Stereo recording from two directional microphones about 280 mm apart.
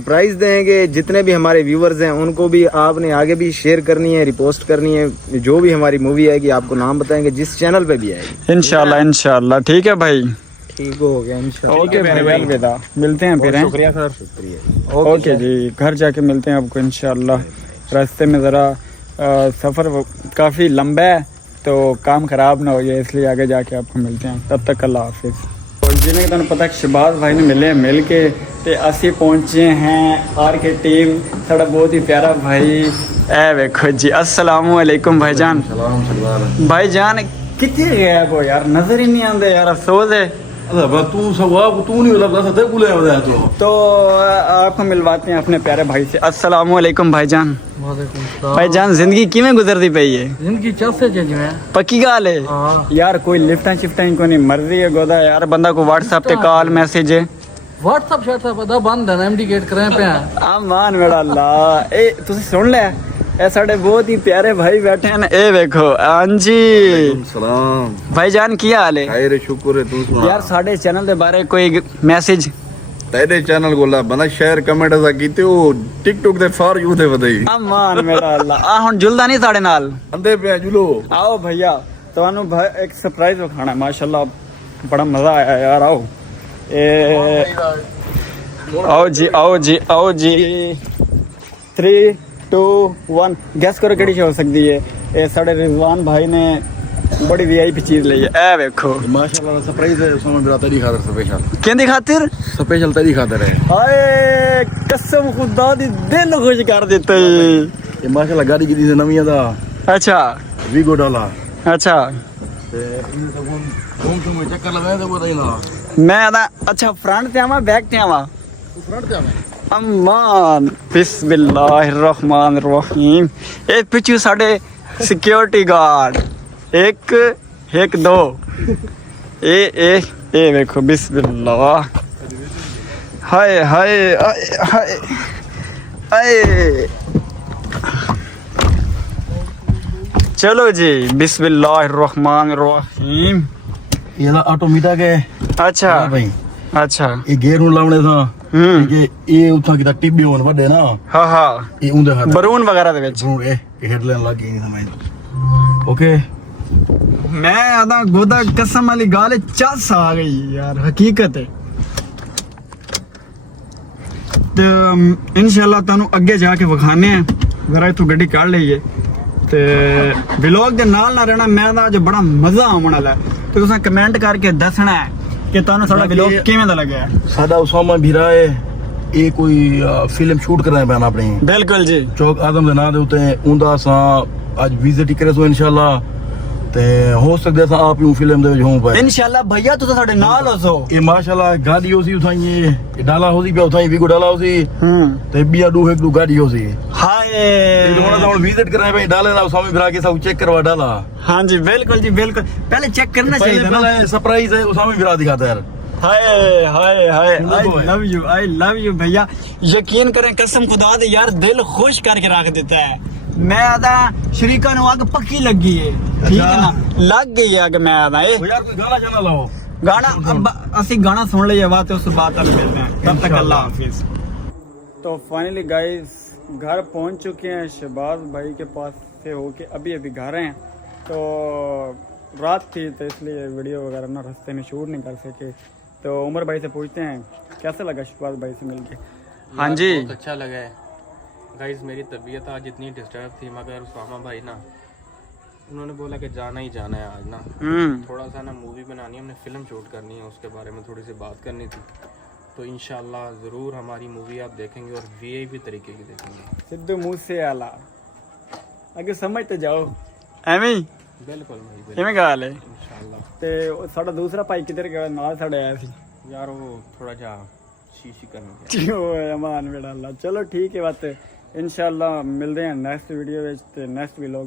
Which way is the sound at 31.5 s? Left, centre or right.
Centre.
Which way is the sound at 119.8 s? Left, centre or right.
Centre.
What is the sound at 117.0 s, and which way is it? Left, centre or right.
Speech, centre.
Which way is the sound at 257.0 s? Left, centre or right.
Centre.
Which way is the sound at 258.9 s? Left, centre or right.
Centre.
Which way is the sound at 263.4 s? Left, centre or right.
Centre.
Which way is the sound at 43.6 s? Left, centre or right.
Centre.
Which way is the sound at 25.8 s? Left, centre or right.
Centre.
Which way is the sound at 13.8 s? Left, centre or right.
Centre.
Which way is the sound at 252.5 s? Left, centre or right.
Centre.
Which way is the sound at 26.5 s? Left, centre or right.
Centre.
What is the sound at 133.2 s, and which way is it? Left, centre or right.
Speech, centre.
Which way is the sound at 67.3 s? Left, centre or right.
Centre.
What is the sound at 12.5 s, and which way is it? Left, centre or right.
Speech, centre.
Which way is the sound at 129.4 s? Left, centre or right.
Centre.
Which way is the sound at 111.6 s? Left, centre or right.
Centre.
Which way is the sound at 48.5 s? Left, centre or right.
Centre.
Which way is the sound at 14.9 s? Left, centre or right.
Centre.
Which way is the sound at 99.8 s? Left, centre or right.
Left.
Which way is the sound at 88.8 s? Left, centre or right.
Centre.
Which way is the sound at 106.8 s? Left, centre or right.
Centre.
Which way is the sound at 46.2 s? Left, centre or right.
Centre.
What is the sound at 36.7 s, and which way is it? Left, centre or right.
Speech, centre.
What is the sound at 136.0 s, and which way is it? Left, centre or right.
Speech, centre.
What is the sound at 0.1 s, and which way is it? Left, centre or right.
Speech, centre.